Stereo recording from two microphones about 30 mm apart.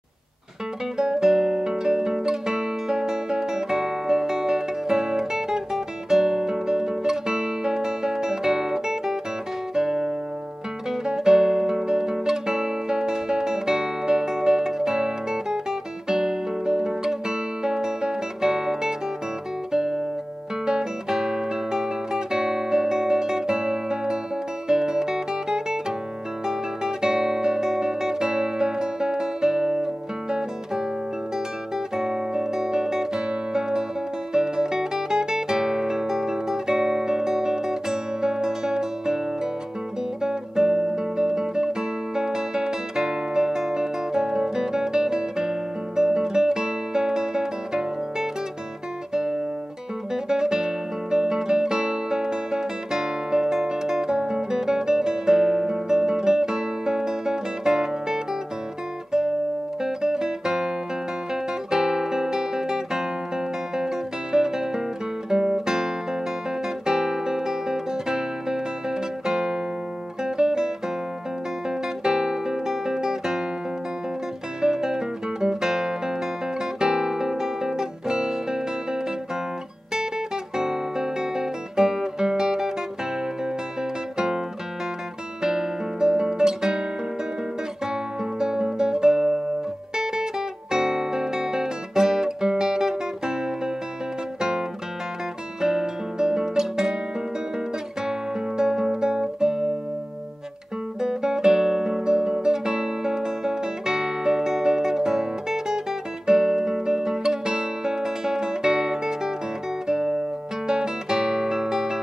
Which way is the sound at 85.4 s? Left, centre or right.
Centre.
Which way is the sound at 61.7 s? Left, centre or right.
Centre.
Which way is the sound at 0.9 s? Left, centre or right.
Right.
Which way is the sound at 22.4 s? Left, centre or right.
Right.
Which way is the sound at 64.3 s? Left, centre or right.
Right.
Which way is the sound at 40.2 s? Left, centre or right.
Centre.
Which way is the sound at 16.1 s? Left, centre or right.
Right.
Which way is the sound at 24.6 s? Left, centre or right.
Right.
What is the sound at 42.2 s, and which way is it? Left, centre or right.
Music, right.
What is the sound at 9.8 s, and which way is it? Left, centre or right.
Music, centre.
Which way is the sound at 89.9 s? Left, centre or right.
Centre.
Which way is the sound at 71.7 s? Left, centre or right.
Centre.